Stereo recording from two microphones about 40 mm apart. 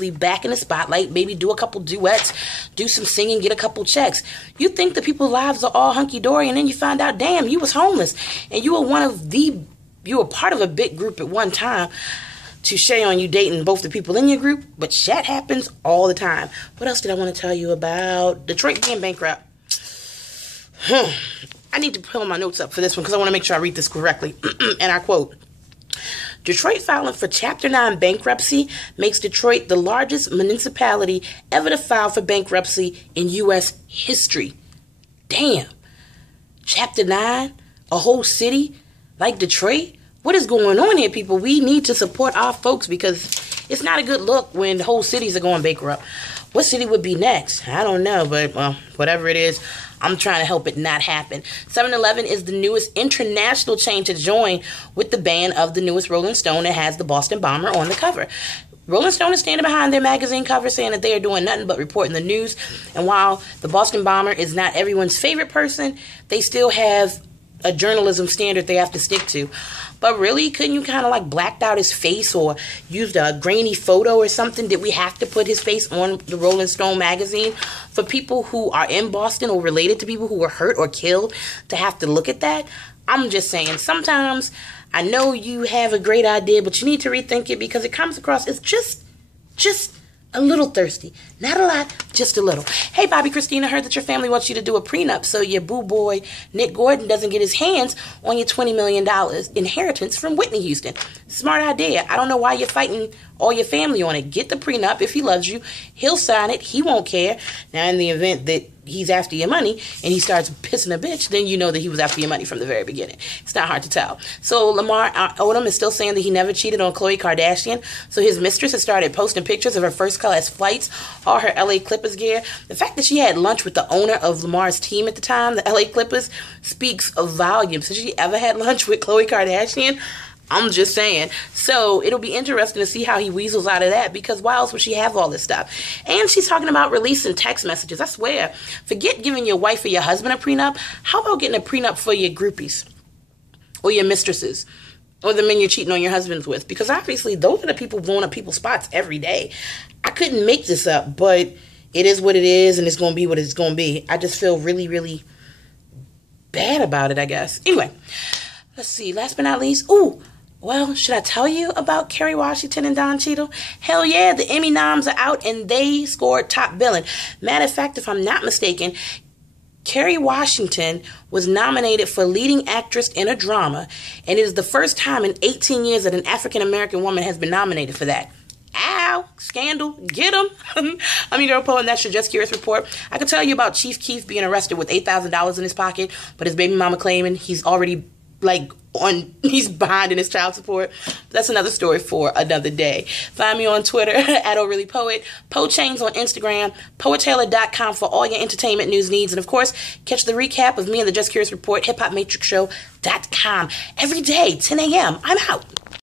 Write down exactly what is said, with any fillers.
back in the spotlight, maybe do a couple duets, do some singing, get a couple checks. You think the people's lives are all hunky-dory, and then you find out, damn, you was homeless, and you were one of the, you were part of a big group at one time. Touche on you dating both the people in your group, but shit happens all the time. What else did I want to tell you about? Detroit being bankrupt. Hmm. I need to pull my notes up for this one because I want to make sure I read this correctly. And I quote, Detroit filing for Chapter nine bankruptcy makes Detroit the largest municipality ever to file for bankruptcy in U S history. Damn. Chapter nine? A whole city like Detroit? What is going on here, people? We need to support our folks because it's not a good look when whole cities are going bankrupt. What city would be next? I don't know, but well, whatever it is, I'm trying to help it not happen. seven eleven is the newest international chain to join with the band of the newest Rolling Stone that has the Boston Bomber on the cover. Rolling Stone is standing behind their magazine cover saying that they are doing nothing but reporting the news. And while the Boston Bomber is not everyone's favorite person, they still have a journalism standard they have to stick to. But really, couldn't you kind of like blacked out his face or used a grainy photo or something? Did we have to put his face on the Rolling Stone magazine for people who are in Boston or related to people who were hurt or killed to have to look at that? I'm just saying, sometimes I know you have a great idea, but you need to rethink it because it comes across as just, just a little thirsty. Not a lot, just a little. Hey, Bobby Christina, heard that your family wants you to do a prenup so your boo boy, Nick Gordon, doesn't get his hands on your twenty million dollars inheritance from Whitney Houston. Smart idea. I don't know why you're fighting all your family on it. Get the prenup if he loves you. He'll sign it. He won't care. Now, in the event that he's after your money and he starts pissing a bitch, then you know that he was after your money from the very beginning. It's not hard to tell. So Lamar Odom is still saying that he never cheated on Khloe Kardashian. So his mistress has started posting pictures of her first class flights, all her L A Clippers gear. The fact that she had lunch with the owner of Lamar's team at the time, the L A Clippers, speaks of volumes. Has she ever had lunch with Khloe Kardashian? I'm just saying. So it'll be interesting to see how he weasels out of that, because why else would she have all this stuff? And she's talking about releasing text messages. I swear, forget giving your wife or your husband a prenup. How about getting a prenup for your groupies or your mistresses or the men you're cheating on your husbands with? Because obviously those are the people blowing up people's spots every day. I couldn't make this up, but it is what it is, and it's going to be what it's going to be. I just feel really, really bad about it, I guess. Anyway, let's see. Last but not least, ooh, well, should I tell you about Kerry Washington and Don Cheadle? Hell yeah, the Emmy noms are out and they scored top billing. Matter of fact, if I'm not mistaken, Kerry Washington was nominated for leading actress in a drama, and it is the first time in eighteen years that an African-American woman has been nominated for that. Ow, scandal, get him. I'm your girl Poe, and that's your Just Curious report. I could tell you about Chief Keef being arrested with eight thousand dollars in his pocket, but his baby mama claiming he's already like on he's behind in his child support. That's another story for another day. Find me on Twitter at Oh Really Poet, Poe Chains on Instagram, poet taylor dot com for all your entertainment news needs, and of course catch the recap of me and the Just Curious report hip hop matrix show dot com every day ten A M I'm out.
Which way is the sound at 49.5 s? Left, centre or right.
Right.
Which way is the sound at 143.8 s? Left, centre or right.
Centre.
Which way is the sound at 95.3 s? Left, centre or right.
Centre.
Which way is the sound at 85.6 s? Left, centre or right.
Centre.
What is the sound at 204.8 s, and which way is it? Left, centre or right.
Speech, centre.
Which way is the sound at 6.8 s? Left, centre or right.
Right.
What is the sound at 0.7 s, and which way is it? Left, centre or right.
Speech, right.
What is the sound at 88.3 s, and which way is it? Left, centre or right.
Speech, right.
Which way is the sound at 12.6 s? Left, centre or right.
Right.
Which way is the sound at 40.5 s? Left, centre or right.
Right.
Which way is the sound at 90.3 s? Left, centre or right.
Centre.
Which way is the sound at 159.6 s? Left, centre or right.
Right.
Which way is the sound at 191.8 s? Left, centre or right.
Centre.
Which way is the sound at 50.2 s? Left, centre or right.
Right.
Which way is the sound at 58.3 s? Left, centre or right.
Right.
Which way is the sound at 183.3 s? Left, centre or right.
Right.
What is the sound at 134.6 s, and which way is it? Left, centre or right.
Speech, right.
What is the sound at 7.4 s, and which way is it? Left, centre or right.
A woman's voice, right.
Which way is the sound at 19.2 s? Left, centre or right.
Right.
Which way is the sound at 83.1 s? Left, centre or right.
Right.